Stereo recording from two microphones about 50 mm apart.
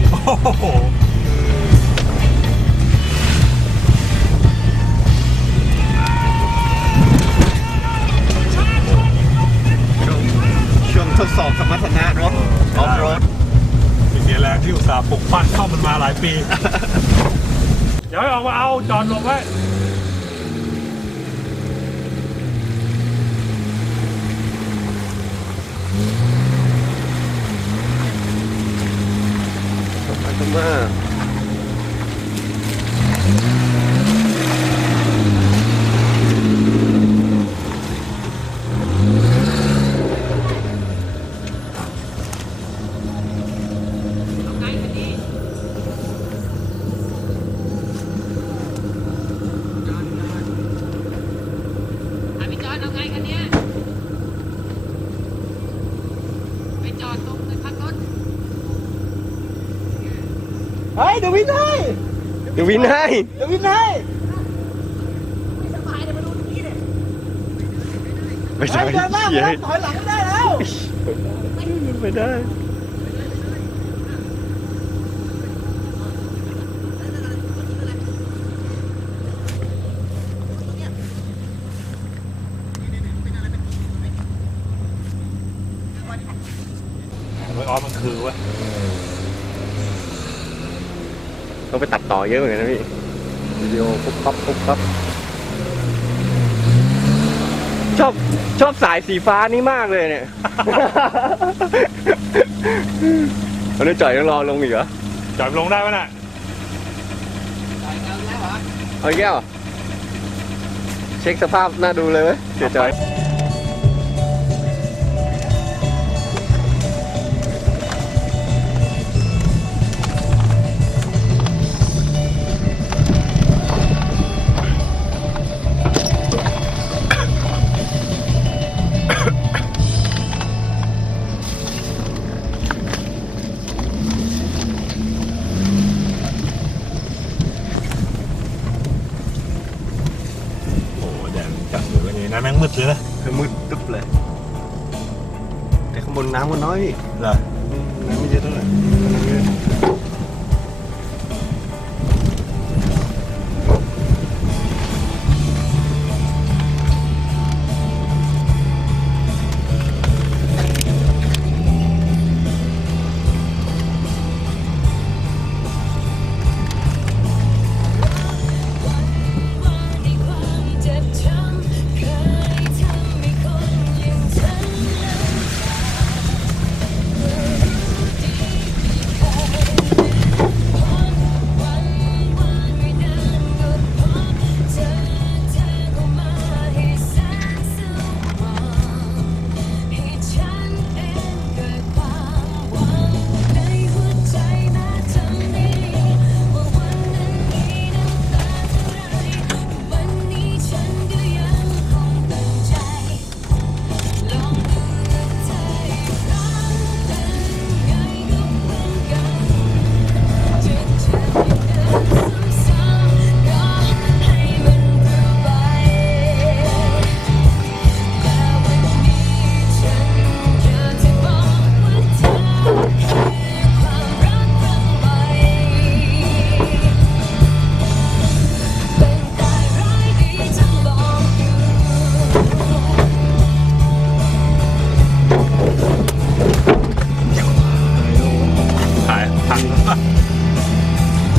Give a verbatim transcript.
โอ้โหช่วงทดสอบสมรรถนะรถออฟโรดมีเสียแรงที่อุตส่าห์ปลุกปั้นเข้ามันมาหลายปีเดี๋ยวให้ออกมาเอาจอดลงไว้มาเฮ้ยเดี๋ยววินให้เดี๋ยววินให้เดี๋ยววินให้ไม่สบายเดี๋ยวมาดูตรงนี้เลยไม่ใช่เดินหน้าถอยหลังได้แล้วไม่ได้ไม่ออมันคือวะต้องไปตัดต่อเยอะเหมือนกันนะพี่วิดีโอปุ๊บปั๊บปุ๊บปั๊บชอบชอบสายสีฟ้านี่มากเลยเนี่ยเราได้จ่อยต้องรอลงอีกเหรอจ่อยลงได้ไหมน่ะเอาอีกแล้วเช็คสภาพน่าดูเลยเดี๋ยวจ่อยน้ำแม่งมืดเลยนะมืดตึ๊บเลยแต่ข้างบนน้ำมันน้อยพี่เหรอน้ำไม่เยอะเท่าไหร่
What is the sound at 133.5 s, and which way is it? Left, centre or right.
Vehicle, right.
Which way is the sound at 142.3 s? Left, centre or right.
Centre.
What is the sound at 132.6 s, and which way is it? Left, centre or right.
Walk, right.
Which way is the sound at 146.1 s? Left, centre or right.
Centre.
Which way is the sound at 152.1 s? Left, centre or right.
Centre.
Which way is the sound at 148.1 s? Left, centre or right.
Centre.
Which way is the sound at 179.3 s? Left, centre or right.
Centre.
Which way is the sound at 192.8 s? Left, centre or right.
Centre.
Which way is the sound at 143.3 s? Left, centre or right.
Centre.